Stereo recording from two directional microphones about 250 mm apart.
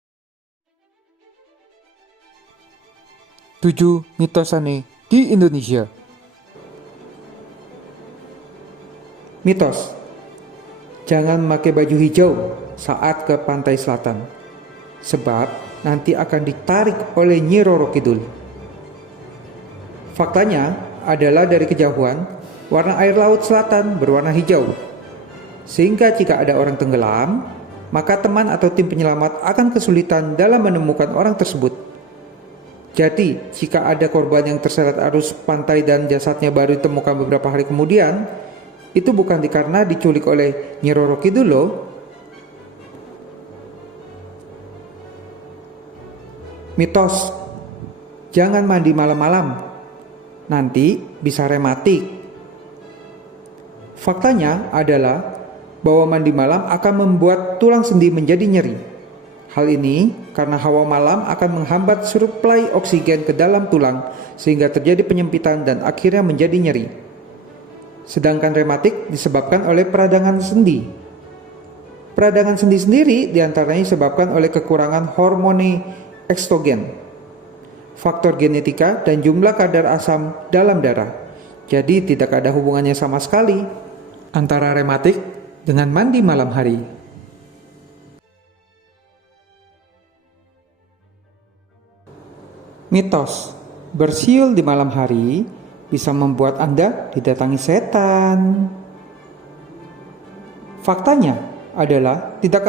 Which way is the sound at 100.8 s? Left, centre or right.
Right.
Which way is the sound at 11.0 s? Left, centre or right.
Right.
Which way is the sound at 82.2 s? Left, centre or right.
Right.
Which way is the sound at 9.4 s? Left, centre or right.
Right.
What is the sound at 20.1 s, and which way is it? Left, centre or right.
Speech, right.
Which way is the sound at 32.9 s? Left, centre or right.
Right.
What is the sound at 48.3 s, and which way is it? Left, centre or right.
Speech, right.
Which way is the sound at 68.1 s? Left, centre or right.
Right.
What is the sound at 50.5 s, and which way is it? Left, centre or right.
Speech, right.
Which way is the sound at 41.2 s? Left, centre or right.
Right.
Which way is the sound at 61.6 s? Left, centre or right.
Right.